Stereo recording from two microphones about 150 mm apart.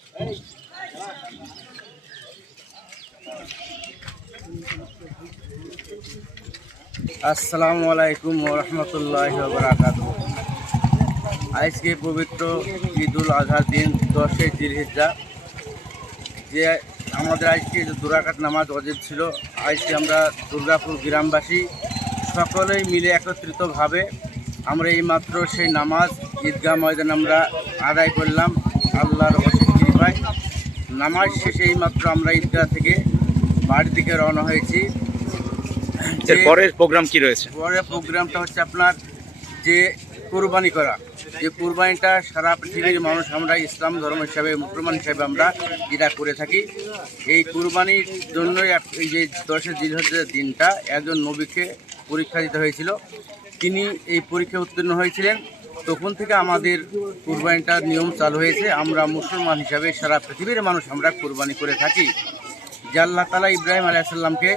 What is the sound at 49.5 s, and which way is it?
Speech, 5° left (ahead or behind).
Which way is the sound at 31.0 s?
15° left (ahead or behind).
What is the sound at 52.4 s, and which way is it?
Speech, 5° left (ahead or behind).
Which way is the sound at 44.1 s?
15° left (ahead or behind).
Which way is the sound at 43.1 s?
15° left (ahead or behind).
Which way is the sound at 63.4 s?
20° left (ahead or behind).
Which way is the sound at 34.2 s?
15° left (ahead or behind).